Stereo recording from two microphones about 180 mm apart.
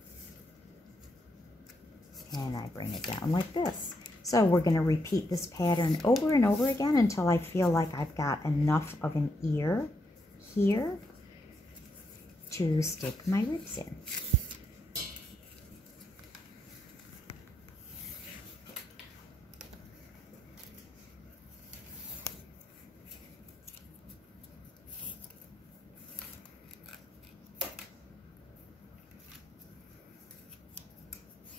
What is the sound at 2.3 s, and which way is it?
Speech, 20° left (ahead or behind).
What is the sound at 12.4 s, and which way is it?
A woman's voice, 15° left (ahead or behind).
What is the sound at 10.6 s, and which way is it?
Speech, 20° left (ahead or behind).